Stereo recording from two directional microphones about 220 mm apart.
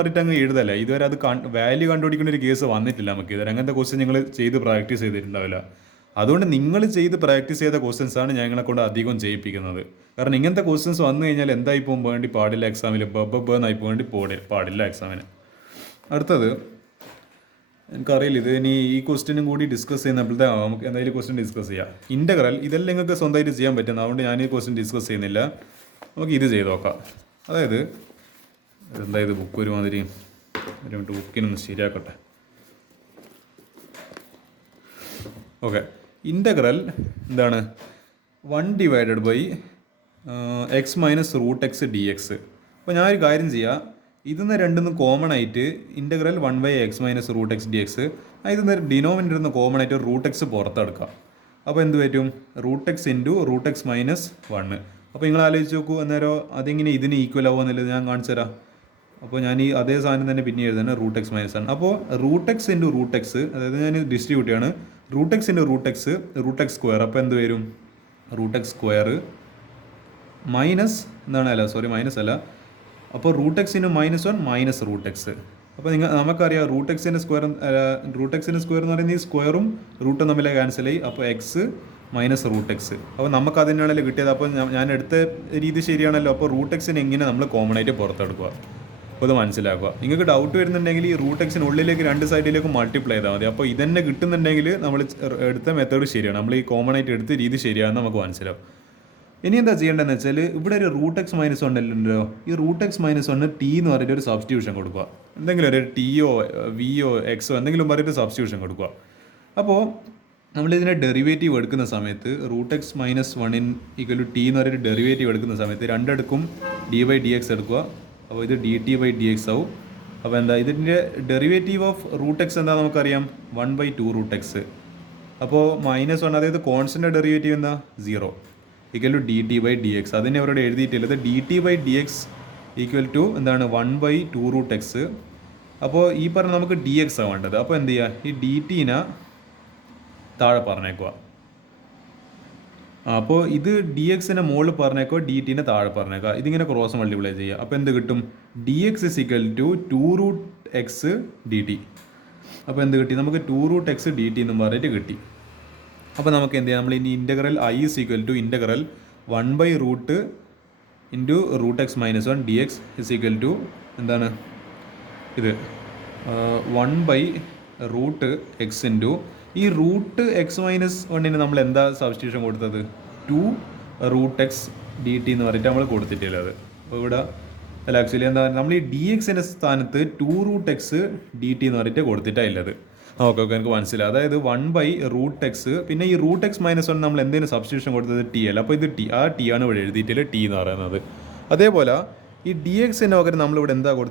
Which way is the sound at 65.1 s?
50° right (ahead or behind).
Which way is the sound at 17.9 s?
45° right (ahead or behind).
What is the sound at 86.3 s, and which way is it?
Speech, 50° right (ahead or behind).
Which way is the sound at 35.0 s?
50° right (ahead or behind).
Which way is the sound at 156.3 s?
50° right (ahead or behind).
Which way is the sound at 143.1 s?
45° right (ahead or behind).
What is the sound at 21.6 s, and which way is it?
Speech, 50° right (ahead or behind).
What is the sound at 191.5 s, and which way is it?
Speech, 45° right (ahead or behind).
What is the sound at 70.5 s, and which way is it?
A man's voice, 50° right (ahead or behind).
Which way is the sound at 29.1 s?
50° right (ahead or behind).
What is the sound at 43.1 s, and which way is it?
Speech, 50° right (ahead or behind).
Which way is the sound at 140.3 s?
50° right (ahead or behind).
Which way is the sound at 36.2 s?
50° right (ahead or behind).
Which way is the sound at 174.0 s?
50° right (ahead or behind).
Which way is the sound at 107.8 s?
50° right (ahead or behind).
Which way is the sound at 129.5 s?
50° right (ahead or behind).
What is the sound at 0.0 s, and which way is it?
Speech, 50° right (ahead or behind).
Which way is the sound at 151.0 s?
50° right (ahead or behind).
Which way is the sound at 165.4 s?
45° right (ahead or behind).